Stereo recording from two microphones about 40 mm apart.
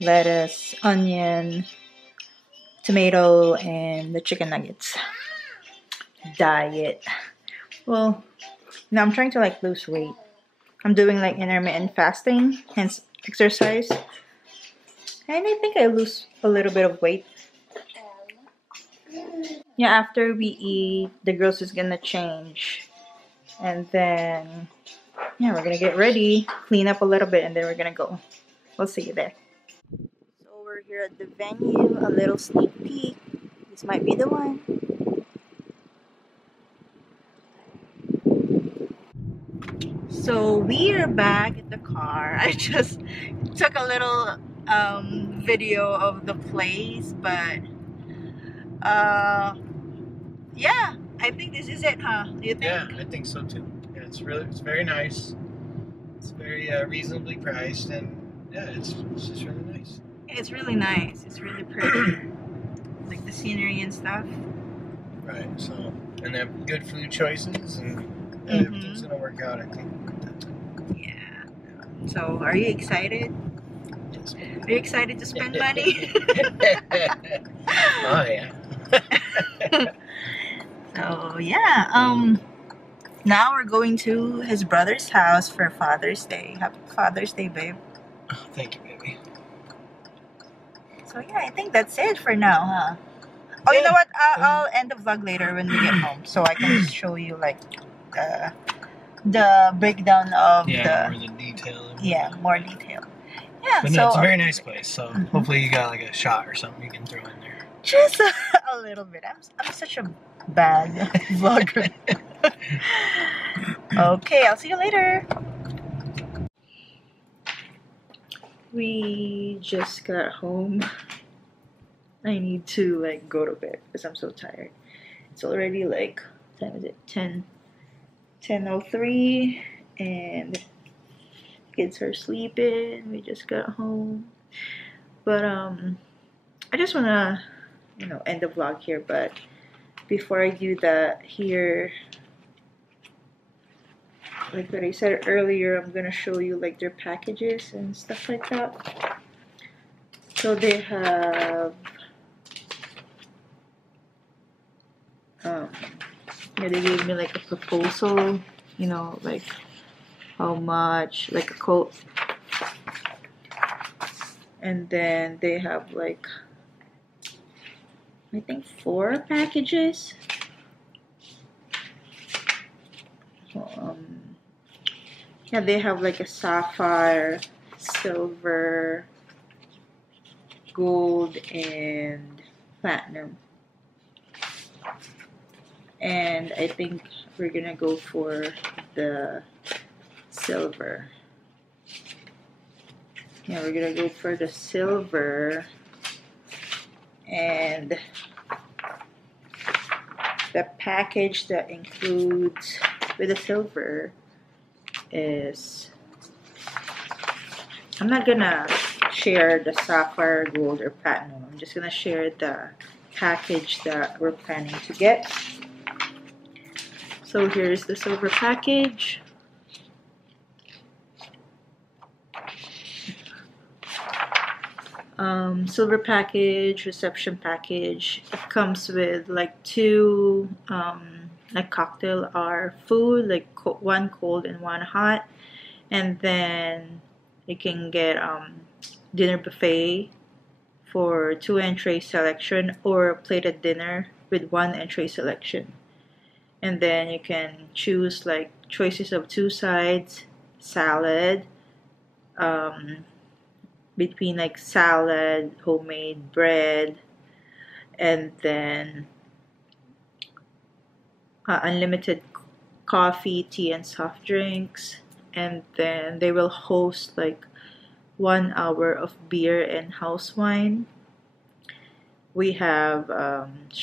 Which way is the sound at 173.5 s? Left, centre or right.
Centre.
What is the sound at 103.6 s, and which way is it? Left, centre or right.
Speech, centre.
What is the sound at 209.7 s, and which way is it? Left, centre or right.
Speech, centre.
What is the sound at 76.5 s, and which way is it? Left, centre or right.
Speech, centre.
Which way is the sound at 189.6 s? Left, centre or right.
Right.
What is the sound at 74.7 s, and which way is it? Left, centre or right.
Speech, centre.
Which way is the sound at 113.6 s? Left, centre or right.
Centre.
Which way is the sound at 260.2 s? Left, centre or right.
Centre.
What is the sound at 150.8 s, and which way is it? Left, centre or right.
Speech, centre.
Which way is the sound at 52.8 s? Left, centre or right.
Centre.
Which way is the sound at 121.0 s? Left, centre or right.
Centre.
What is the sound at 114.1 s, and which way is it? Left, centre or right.
Speech, centre.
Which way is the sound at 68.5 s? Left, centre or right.
Centre.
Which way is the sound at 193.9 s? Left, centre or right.
Centre.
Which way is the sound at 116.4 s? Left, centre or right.
Centre.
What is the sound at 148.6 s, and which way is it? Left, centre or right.
Speech, centre.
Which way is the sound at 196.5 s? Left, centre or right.
Centre.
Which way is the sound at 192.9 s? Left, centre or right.
Centre.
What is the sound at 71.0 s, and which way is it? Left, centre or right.
Whispering, centre.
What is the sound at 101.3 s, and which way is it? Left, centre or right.
Music, centre.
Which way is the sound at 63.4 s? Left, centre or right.
Centre.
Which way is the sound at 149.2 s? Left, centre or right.
Centre.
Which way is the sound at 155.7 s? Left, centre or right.
Centre.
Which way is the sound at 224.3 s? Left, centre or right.
Centre.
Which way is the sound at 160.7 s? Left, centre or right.
Centre.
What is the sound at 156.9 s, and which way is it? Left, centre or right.
Speech, centre.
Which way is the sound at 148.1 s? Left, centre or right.
Centre.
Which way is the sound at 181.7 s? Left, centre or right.
Centre.